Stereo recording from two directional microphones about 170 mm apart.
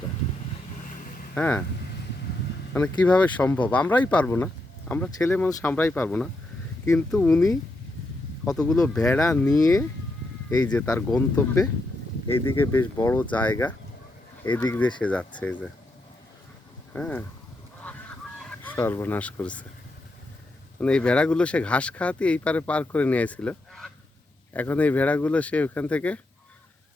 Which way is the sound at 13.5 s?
10° left (ahead or behind).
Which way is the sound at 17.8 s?
5° left (ahead or behind).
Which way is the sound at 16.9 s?
10° left (ahead or behind).